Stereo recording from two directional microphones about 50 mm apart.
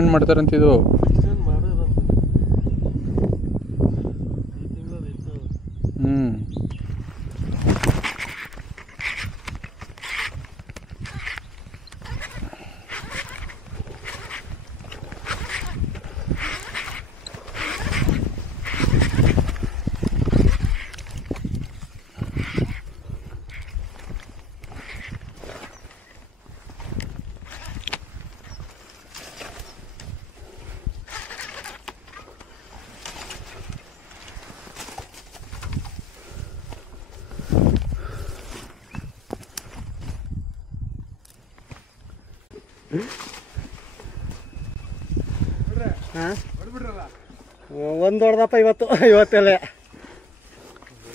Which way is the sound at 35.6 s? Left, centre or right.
Centre.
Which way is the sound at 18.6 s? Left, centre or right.
Left.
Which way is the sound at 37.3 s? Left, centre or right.
Centre.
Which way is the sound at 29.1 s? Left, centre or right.
Centre.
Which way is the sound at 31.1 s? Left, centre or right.
Left.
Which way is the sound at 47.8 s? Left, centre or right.
Left.